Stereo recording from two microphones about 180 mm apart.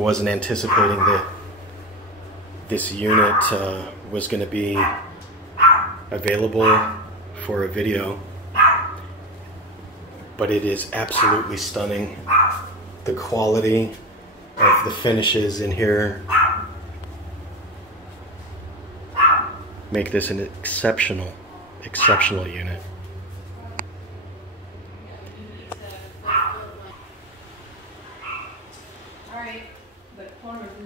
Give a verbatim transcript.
Wasn't anticipating that this unit uh, was going to be available for a video, but it is absolutely stunning. The quality of the finishes in here make this an exceptional, exceptional unit.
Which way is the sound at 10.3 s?
5° left (ahead or behind).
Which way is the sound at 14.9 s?
25° left (ahead or behind).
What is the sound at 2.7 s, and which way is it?
Speech, 10° left (ahead or behind).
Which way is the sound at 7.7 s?
5° left (ahead or behind).